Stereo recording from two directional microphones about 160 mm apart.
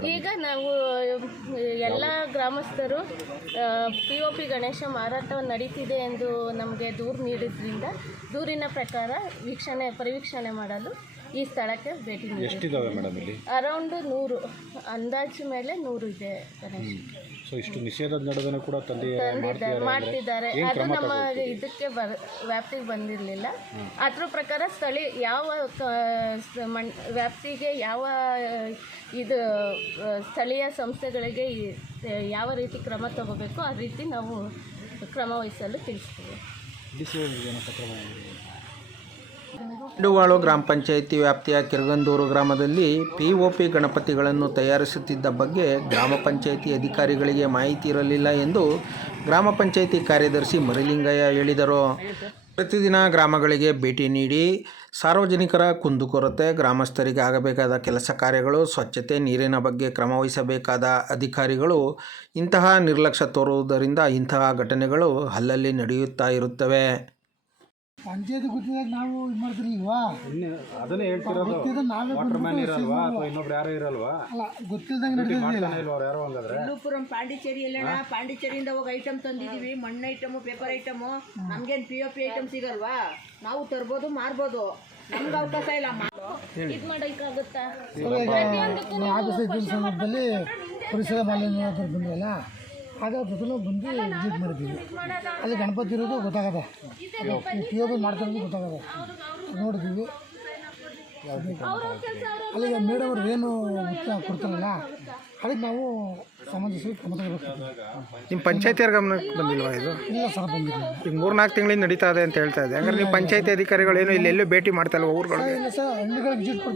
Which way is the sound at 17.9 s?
40° right (ahead or behind).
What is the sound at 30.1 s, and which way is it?
A woman's voice, 25° left (ahead or behind).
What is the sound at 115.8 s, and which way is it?
Speech, 20° left (ahead or behind).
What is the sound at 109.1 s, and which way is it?
Speech, 20° right (ahead or behind).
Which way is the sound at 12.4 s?
40° right (ahead or behind).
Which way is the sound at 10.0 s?
20° left (ahead or behind).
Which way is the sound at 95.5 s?
25° left (ahead or behind).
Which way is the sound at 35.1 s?
25° left (ahead or behind).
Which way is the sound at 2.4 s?
20° left (ahead or behind).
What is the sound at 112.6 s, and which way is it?
Speech, 25° right (ahead or behind).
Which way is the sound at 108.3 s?
10° right (ahead or behind).